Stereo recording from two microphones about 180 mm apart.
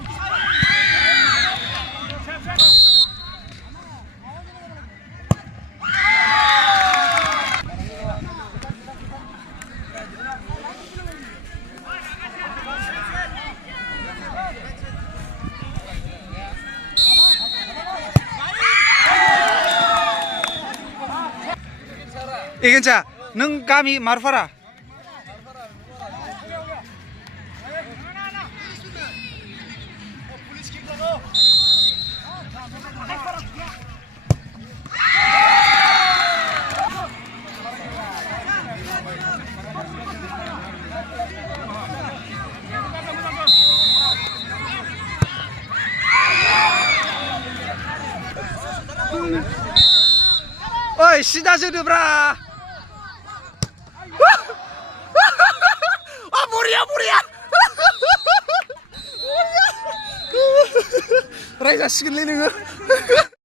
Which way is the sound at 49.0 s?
Centre (ahead or behind).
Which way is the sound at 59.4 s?
50° left (ahead or behind).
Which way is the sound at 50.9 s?
5° right (ahead or behind).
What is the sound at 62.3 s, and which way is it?
Speech, 10° left (ahead or behind).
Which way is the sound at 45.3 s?
55° right (ahead or behind).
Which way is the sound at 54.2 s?
10° right (ahead or behind).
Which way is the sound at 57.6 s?
20° left (ahead or behind).